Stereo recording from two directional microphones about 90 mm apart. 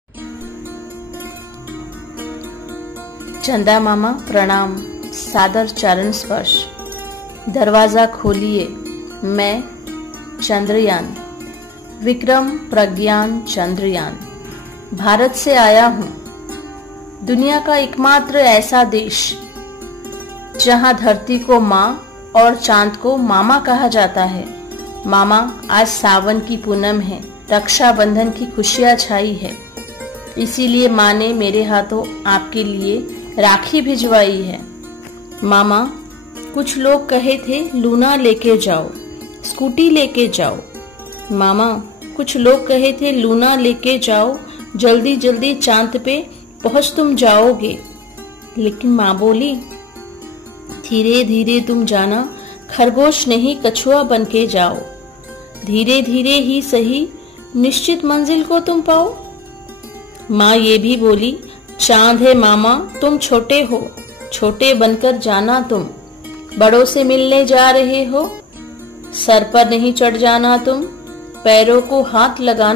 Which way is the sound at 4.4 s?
50° left (ahead or behind).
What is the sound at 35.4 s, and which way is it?
Speech, 85° left.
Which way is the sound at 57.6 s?
90° left.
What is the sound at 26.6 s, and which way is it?
A woman's voice, 35° left (ahead or behind).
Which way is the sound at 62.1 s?
90° left.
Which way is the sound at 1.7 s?
20° right (ahead or behind).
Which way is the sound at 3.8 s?
35° left (ahead or behind).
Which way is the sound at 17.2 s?
45° left (ahead or behind).